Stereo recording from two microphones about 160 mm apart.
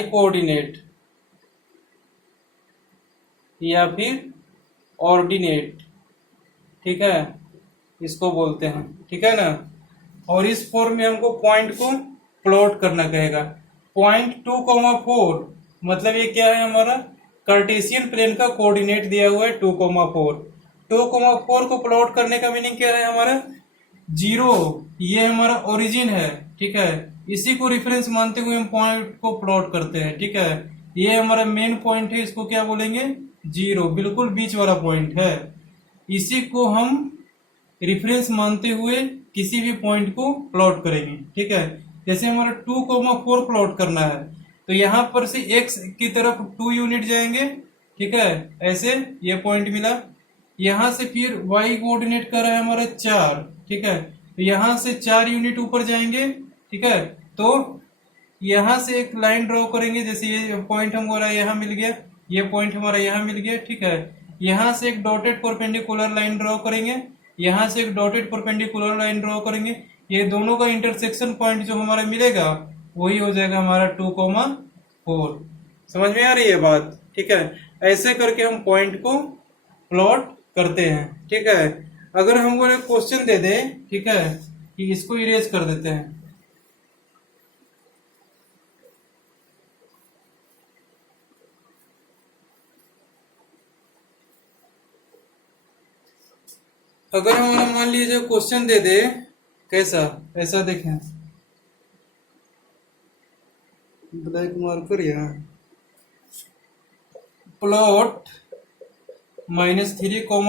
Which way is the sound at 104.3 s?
80° left.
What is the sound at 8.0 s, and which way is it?
Speech, 40° left (ahead or behind).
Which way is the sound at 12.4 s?
55° left (ahead or behind).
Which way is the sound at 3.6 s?
40° left (ahead or behind).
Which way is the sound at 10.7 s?
70° left (ahead or behind).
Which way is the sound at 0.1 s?
40° left (ahead or behind).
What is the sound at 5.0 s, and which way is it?
Speech, 30° left (ahead or behind).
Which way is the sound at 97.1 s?
80° left.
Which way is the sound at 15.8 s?
60° left (ahead or behind).